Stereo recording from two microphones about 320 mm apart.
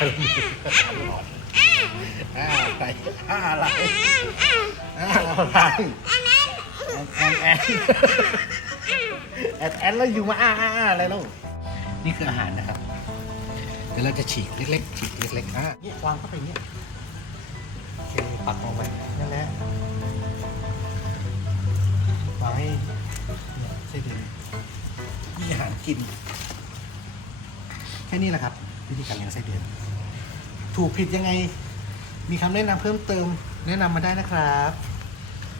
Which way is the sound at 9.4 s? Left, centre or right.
Centre.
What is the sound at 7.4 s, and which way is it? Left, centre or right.
Speech, right.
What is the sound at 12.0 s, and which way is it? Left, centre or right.
Speech, centre.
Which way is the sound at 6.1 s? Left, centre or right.
Centre.